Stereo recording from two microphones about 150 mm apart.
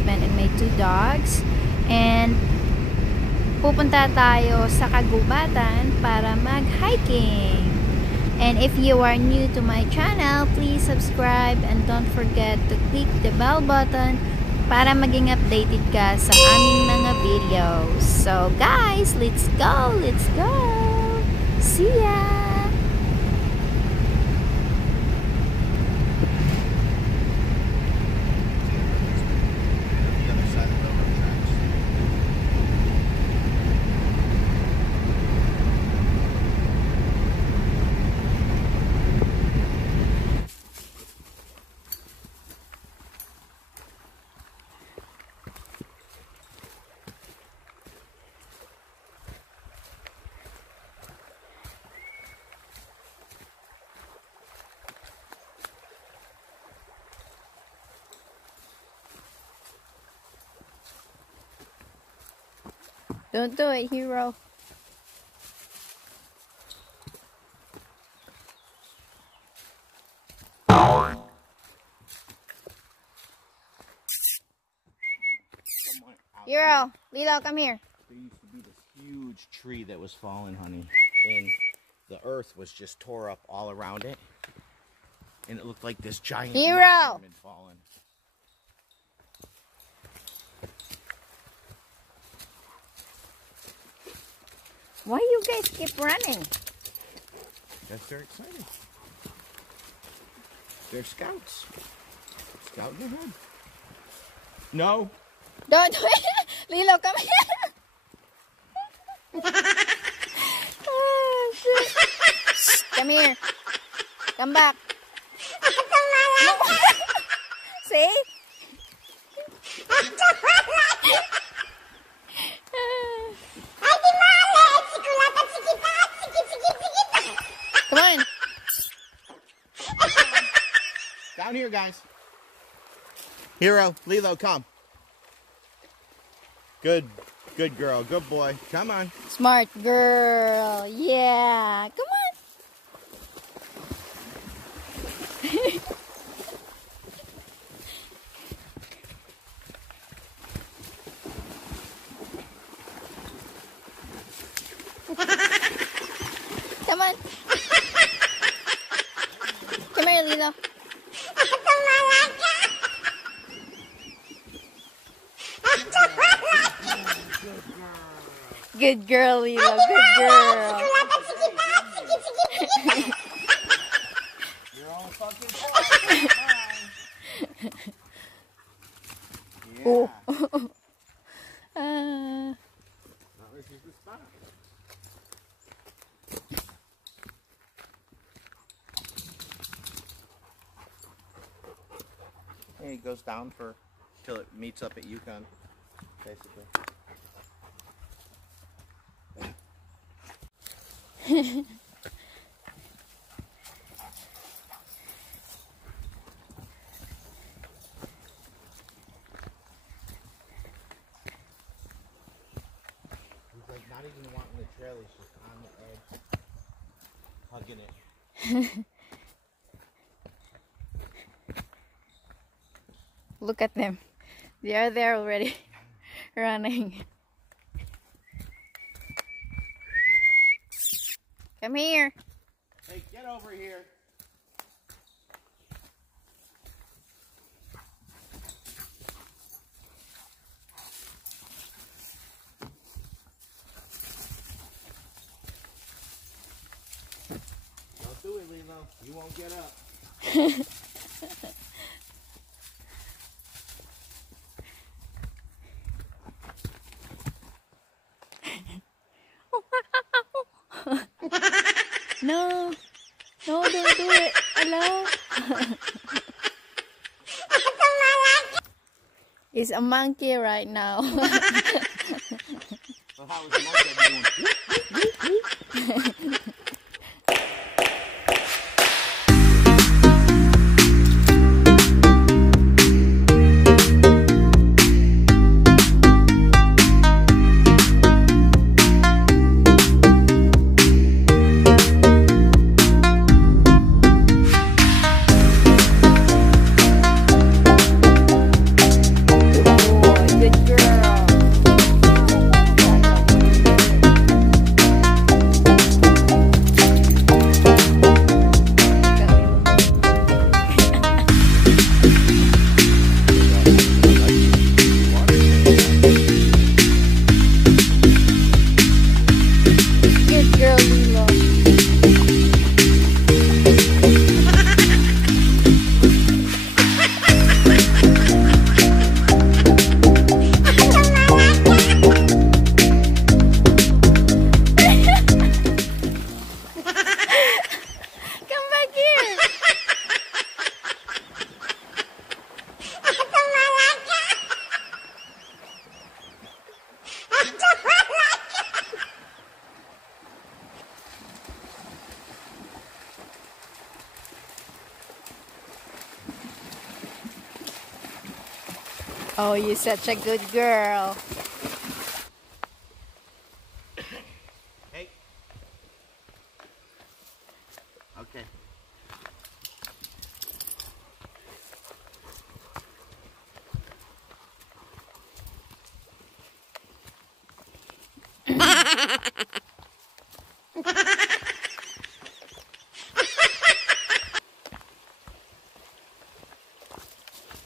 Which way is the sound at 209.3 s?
90° right.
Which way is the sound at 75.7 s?
25° left (ahead or behind).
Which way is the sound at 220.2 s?
90° right.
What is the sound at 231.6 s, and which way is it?
Speech, 5° left (ahead or behind).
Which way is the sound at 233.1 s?
Centre (ahead or behind).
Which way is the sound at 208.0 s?
20° right (ahead or behind).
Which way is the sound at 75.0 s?
15° left (ahead or behind).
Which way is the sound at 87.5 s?
10° left (ahead or behind).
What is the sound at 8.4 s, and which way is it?
Speech, centre (ahead or behind).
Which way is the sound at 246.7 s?
90° right.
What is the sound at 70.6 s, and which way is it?
Boing, centre (ahead or behind).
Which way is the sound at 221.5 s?
90° right.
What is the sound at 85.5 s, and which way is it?
Speech, 10° left (ahead or behind).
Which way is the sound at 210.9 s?
90° right.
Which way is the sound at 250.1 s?
25° left (ahead or behind).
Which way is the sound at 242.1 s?
15° right (ahead or behind).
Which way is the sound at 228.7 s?
90° right.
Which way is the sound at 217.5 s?
35° left (ahead or behind).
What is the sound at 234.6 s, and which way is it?
Basketball bounce, 20° right (ahead or behind).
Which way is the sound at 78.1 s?
20° left (ahead or behind).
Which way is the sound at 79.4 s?
25° left (ahead or behind).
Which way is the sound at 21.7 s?
Centre (ahead or behind).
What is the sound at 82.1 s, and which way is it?
Speech, 45° left (ahead or behind).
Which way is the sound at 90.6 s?
90° right.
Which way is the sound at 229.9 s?
10° left (ahead or behind).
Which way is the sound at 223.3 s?
Centre (ahead or behind).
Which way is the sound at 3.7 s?
Centre (ahead or behind).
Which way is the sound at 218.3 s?
15° left (ahead or behind).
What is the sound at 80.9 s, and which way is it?
Whistling, 15° left (ahead or behind).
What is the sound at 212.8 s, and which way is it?
Walk, 90° right.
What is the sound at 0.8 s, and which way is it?
Speech, centre (ahead or behind).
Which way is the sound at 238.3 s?
Centre (ahead or behind).